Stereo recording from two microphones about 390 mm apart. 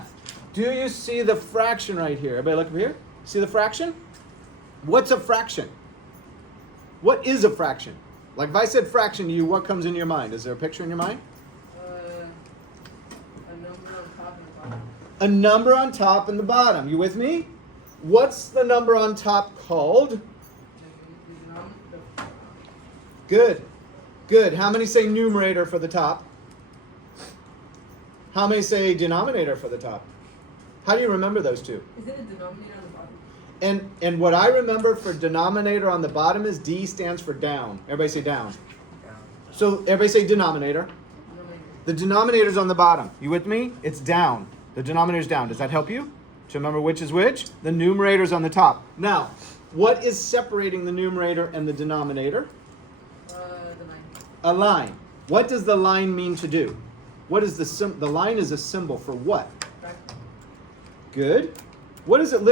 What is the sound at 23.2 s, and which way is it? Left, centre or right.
A man's voice, centre.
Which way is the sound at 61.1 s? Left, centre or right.
Centre.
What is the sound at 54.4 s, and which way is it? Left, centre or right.
A man's voice, centre.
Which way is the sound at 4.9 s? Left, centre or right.
Centre.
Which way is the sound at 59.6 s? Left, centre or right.
Centre.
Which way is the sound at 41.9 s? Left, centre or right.
Centre.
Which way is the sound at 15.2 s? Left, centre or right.
Centre.